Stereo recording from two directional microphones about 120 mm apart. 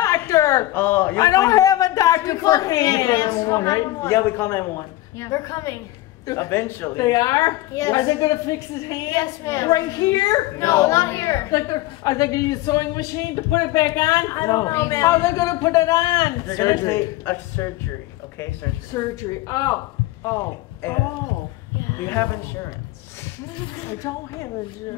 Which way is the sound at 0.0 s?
25° left (ahead or behind).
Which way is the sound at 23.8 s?
25° left (ahead or behind).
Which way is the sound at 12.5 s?
30° left (ahead or behind).